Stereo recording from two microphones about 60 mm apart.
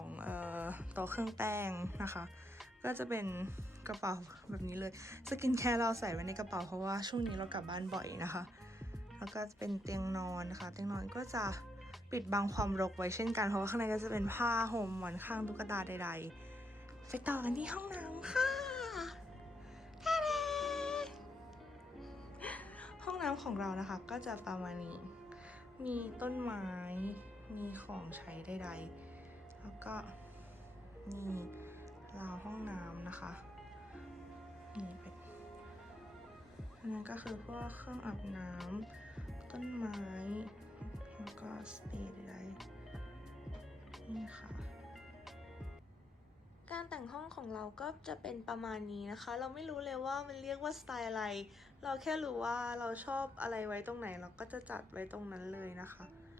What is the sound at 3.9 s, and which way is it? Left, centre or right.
A woman's voice, right.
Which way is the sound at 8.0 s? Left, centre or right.
Right.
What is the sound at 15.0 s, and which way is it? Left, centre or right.
Speech, right.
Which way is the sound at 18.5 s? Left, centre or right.
Centre.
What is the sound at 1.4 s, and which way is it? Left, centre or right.
Speech, right.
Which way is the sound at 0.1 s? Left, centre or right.
Right.